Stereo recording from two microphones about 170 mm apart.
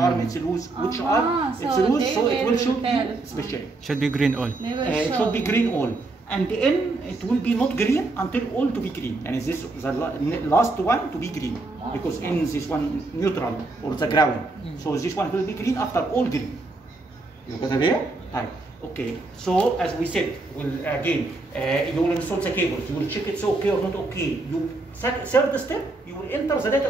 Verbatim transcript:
arm it's loose, which uh -huh. arm it's so loose, so it will should be special. Should be green all. Uh, it should be green all. And then it will be not green until all to be green. And this the last one to be green. Because in this one neutral or the ground. So this one will be green after all green. You got it? Right. Okay, so as we said, we'll again, uh, you will install the cables, you will check it's okay or not okay. You third step, you will enter the data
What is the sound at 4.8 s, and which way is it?
Speech, 10° left (ahead or behind).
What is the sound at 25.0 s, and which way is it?
A man's voice, 10° left (ahead or behind).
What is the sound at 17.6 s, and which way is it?
Speech, 25° left (ahead or behind).